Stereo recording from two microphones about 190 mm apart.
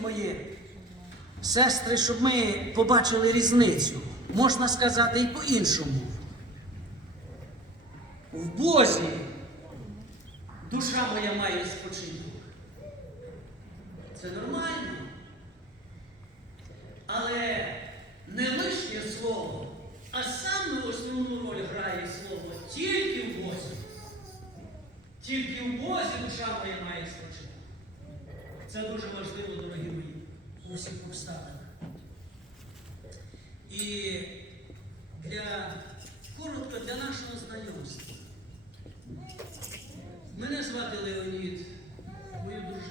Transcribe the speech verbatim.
Мої сестри, щоб ми побачили різницю, можна сказати і по-іншому. В Бозі душа моя має спочинок. Це нормально. Але не лишнє слово, а саме основну роль грає слово тільки в Бозі. Тільки в Бозі душа моя має спочинок. Це дуже важливо, дорогі мої, у всіх обставинах. І для, коротко для нашого знайомства. Мене звати Леонід, мою дружину.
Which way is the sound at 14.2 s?
65° right (ahead or behind).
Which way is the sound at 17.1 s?
60° right (ahead or behind).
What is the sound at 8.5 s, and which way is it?
Speech, 30° right (ahead or behind).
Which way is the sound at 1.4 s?
20° right (ahead or behind).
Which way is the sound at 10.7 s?
50° right (ahead or behind).